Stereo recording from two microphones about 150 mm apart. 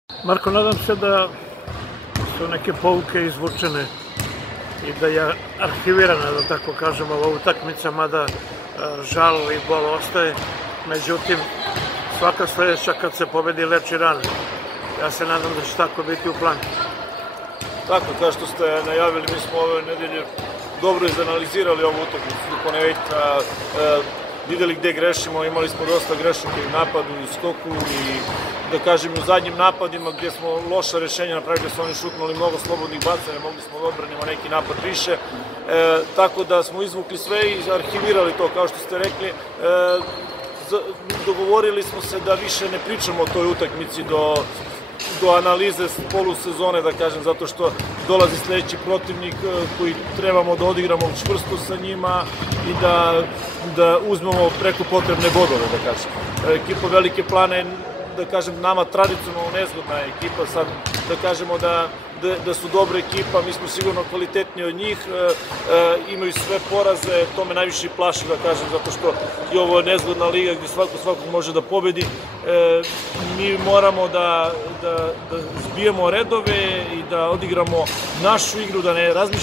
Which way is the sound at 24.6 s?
Centre (ahead or behind).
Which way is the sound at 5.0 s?
15° left (ahead or behind).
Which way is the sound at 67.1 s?
Centre (ahead or behind).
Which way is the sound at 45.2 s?
Centre (ahead or behind).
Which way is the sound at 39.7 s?
Centre (ahead or behind).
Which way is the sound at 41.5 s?
Centre (ahead or behind).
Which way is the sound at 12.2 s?
10° left (ahead or behind).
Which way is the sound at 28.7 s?
Centre (ahead or behind).